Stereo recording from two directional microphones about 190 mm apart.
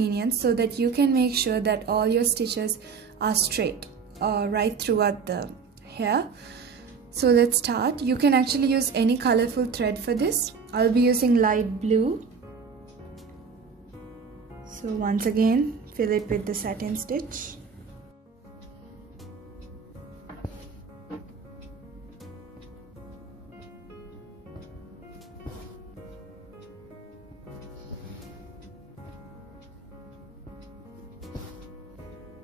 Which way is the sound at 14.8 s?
45° right (ahead or behind).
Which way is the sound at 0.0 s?
55° right (ahead or behind).